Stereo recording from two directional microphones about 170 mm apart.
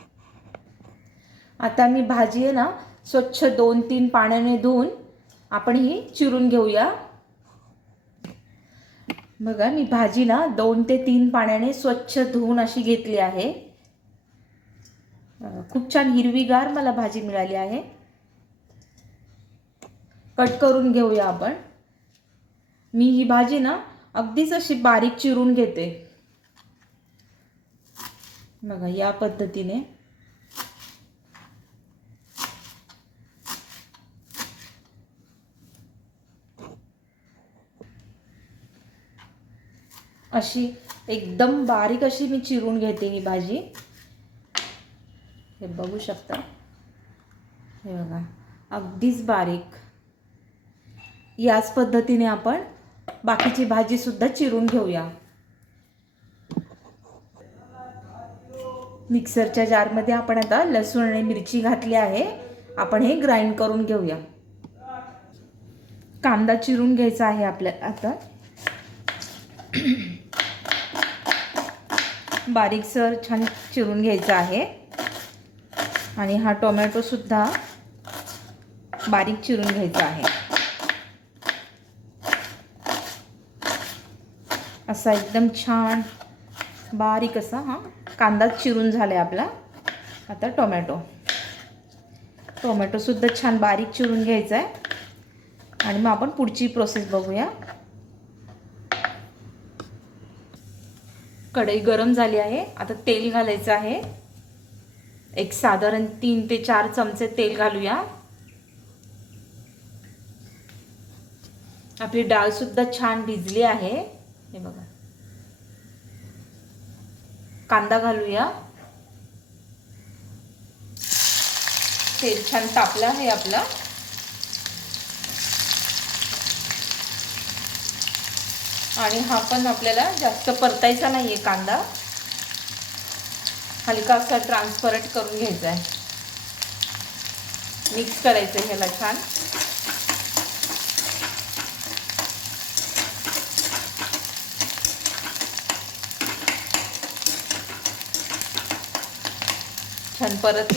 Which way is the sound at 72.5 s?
15° right (ahead or behind).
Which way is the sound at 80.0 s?
15° left (ahead or behind).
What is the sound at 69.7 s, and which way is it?
Throat clearing, 20° right (ahead or behind).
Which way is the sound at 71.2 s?
15° left (ahead or behind).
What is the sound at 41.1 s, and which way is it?
A woman's voice, 30° right (ahead or behind).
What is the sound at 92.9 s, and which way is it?
A woman's voice, 20° right (ahead or behind).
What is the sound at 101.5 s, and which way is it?
A woman's voice, centre (ahead or behind).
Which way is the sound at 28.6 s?
30° right (ahead or behind).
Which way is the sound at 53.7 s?
15° right (ahead or behind).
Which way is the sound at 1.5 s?
20° right (ahead or behind).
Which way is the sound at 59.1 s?
15° right (ahead or behind).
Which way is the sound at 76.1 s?
20° right (ahead or behind).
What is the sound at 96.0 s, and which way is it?
A woman's voice, 20° right (ahead or behind).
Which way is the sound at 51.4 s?
10° right (ahead or behind).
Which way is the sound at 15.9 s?
10° right (ahead or behind).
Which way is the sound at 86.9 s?
15° right (ahead or behind).